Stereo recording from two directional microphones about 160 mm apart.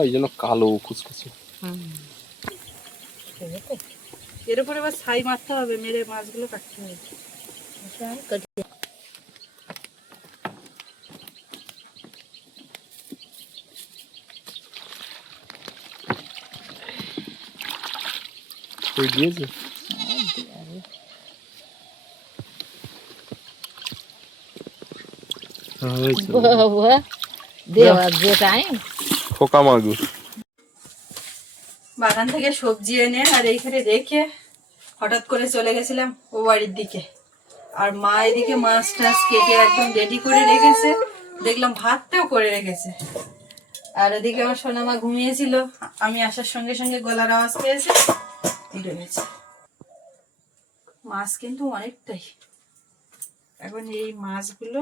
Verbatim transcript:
এই জন্য কালো কুচকুচে। এর উপরে আবার ছাই মারতে হবে, মেরে মাছগুলো কাটতে হবে। দিয়েছে খোকা মাগুর। বাগান থেকে সবজি এনে আর এইখানে রেখে হঠাৎ করে চলে গেছিলাম ও বাড়ির দিকে, আর মা এদিকে মাছ টাছ কেটে একদম রেডি করে রেখেছে, দেখলাম ভাতটাও করে রেখেছে। আর ওদিকে আমার সোনা মা ঘুমিয়েছিল, আমি আসার সঙ্গে সঙ্গে গলার আওয়াজ পেয়েছে, মাছ কিন্তু অনেকটাই। এখন এই মাছগুলো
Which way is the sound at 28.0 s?
10° right (ahead or behind).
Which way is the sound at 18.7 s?
5° right (ahead or behind).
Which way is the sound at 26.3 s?
40° right (ahead or behind).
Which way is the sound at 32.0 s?
Centre (ahead or behind).